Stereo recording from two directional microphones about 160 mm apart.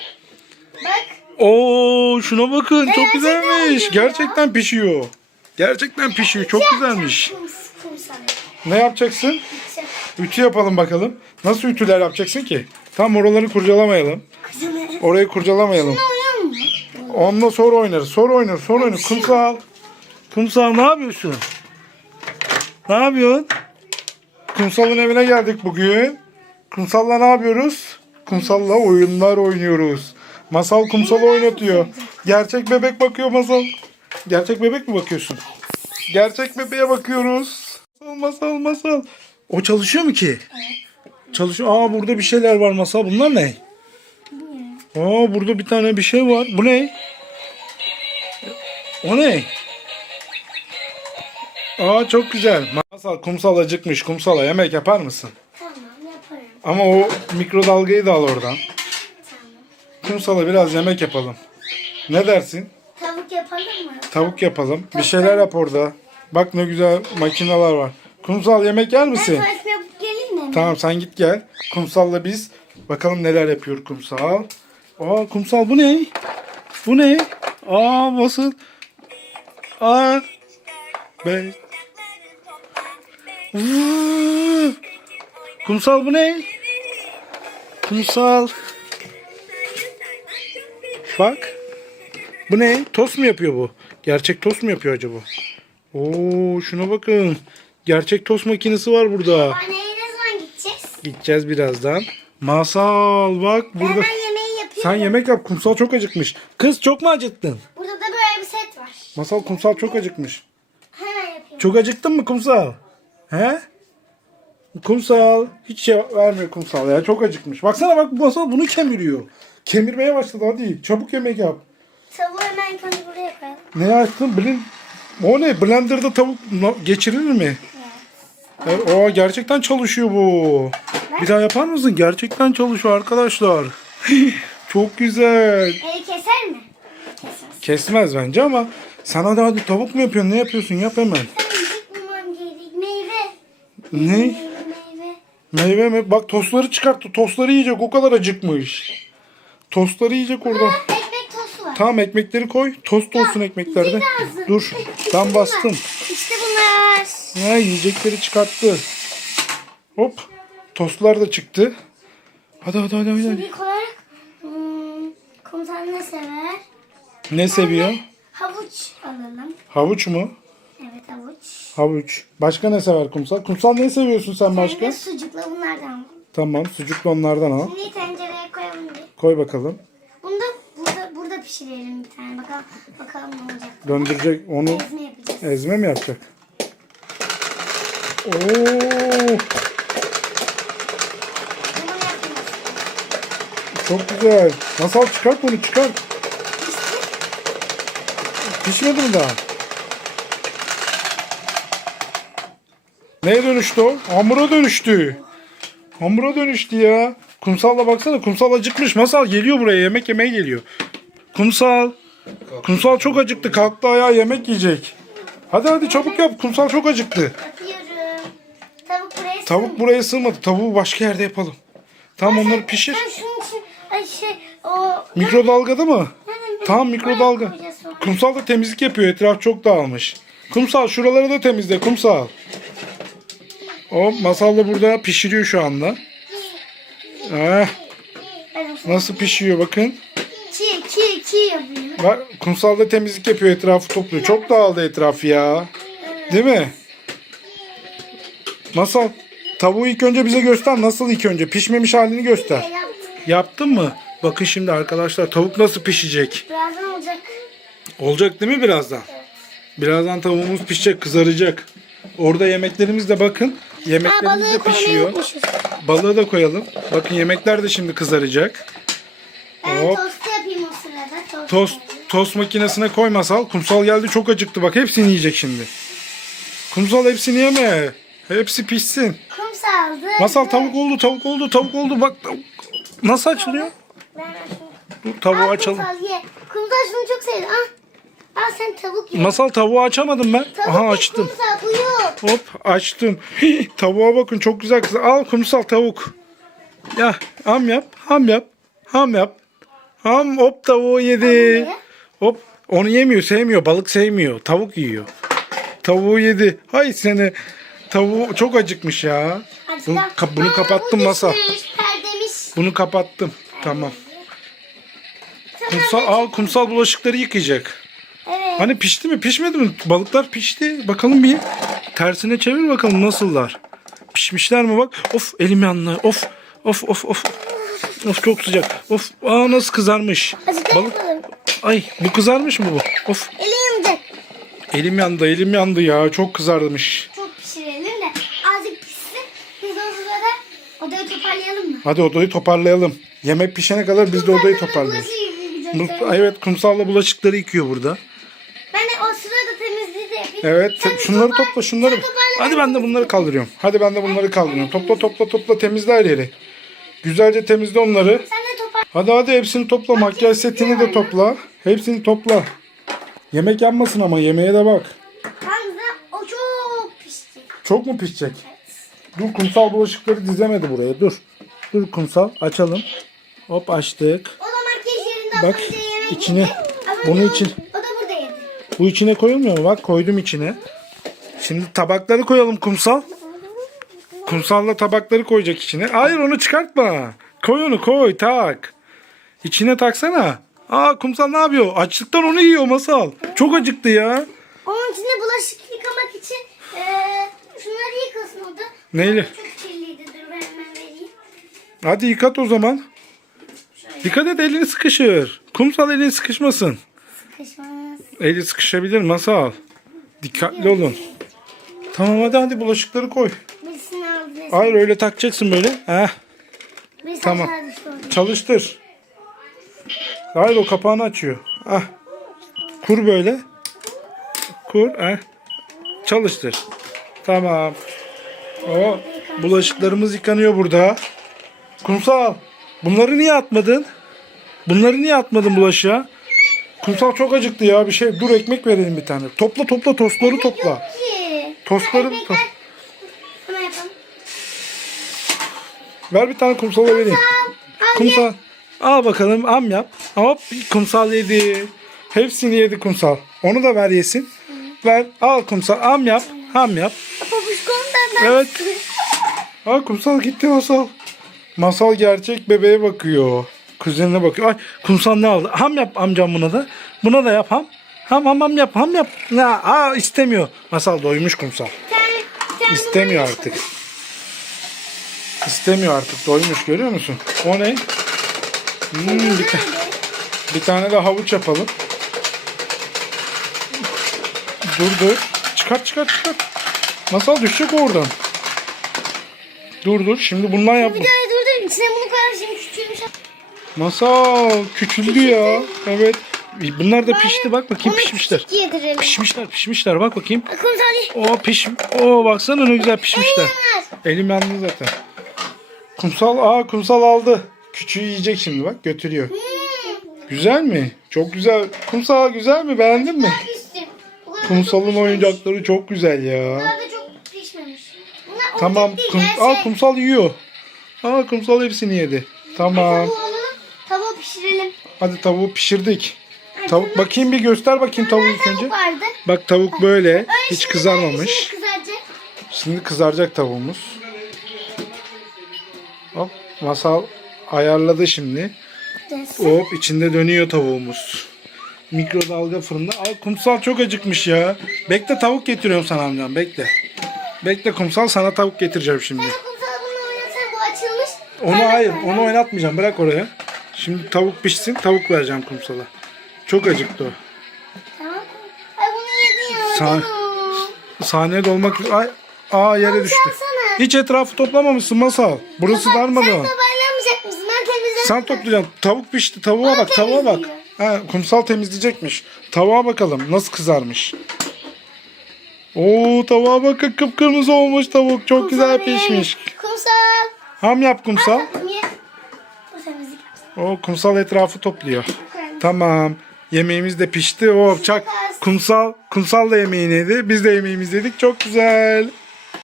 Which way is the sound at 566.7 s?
40° right (ahead or behind).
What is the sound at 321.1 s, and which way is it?
Speech, 15° right (ahead or behind).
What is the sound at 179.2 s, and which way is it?
Speech, 20° left (ahead or behind).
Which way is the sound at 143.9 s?
10° right (ahead or behind).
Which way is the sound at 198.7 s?
15° left (ahead or behind).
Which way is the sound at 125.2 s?
10° left (ahead or behind).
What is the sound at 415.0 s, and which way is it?
Speech, 40° right (ahead or behind).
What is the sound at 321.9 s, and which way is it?
Speech, 5° right (ahead or behind).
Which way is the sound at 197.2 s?
Centre (ahead or behind).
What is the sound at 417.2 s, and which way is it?
A child's voice, 25° right (ahead or behind).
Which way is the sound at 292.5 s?
5° right (ahead or behind).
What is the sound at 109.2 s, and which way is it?
Speech, 25° right (ahead or behind).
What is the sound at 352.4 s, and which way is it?
Speech, 5° right (ahead or behind).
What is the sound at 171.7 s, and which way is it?
Speech, 15° left (ahead or behind).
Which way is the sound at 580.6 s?
5° right (ahead or behind).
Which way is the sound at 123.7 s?
25° right (ahead or behind).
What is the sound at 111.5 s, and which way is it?
Speech, 35° right (ahead or behind).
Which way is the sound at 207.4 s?
10° left (ahead or behind).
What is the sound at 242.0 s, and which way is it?
Speech, 5° right (ahead or behind).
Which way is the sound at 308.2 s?
Centre (ahead or behind).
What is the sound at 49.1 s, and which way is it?
Speech, centre (ahead or behind).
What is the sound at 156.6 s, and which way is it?
Child singing, 45° right (ahead or behind).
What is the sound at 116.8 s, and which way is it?
Speech, centre (ahead or behind).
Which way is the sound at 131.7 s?
15° right (ahead or behind).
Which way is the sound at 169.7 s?
5° right (ahead or behind).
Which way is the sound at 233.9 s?
Centre (ahead or behind).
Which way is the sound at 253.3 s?
5° right (ahead or behind).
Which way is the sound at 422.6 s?
20° right (ahead or behind).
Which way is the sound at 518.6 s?
10° right (ahead or behind).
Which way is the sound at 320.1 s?
5° left (ahead or behind).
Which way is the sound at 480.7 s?
5° right (ahead or behind).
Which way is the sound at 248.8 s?
10° right (ahead or behind).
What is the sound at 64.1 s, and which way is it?
Speech, 5° right (ahead or behind).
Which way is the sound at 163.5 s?
25° right (ahead or behind).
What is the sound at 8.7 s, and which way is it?
Speech, 10° right (ahead or behind).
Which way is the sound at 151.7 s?
10° right (ahead or behind).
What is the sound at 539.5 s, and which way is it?
Speech, centre (ahead or behind).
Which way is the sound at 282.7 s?
5° right (ahead or behind).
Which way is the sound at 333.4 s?
90° right.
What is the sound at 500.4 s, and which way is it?
Speech, 80° right.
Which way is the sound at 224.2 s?
90° right.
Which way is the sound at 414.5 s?
20° right (ahead or behind).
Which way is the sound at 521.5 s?
5° right (ahead or behind).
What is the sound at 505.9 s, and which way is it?
Speech, 15° right (ahead or behind).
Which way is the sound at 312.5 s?
5° right (ahead or behind).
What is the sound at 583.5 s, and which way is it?
Speech, centre (ahead or behind).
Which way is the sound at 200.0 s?
5° left (ahead or behind).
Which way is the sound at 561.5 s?
10° right (ahead or behind).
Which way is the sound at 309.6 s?
35° right (ahead or behind).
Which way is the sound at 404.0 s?
10° right (ahead or behind).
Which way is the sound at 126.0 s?
5° right (ahead or behind).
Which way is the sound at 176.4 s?
25° left (ahead or behind).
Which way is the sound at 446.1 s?
5° right (ahead or behind).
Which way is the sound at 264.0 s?
35° right (ahead or behind).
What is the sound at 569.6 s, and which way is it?
A child's voice, 25° left (ahead or behind).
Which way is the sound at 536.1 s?
5° left (ahead or behind).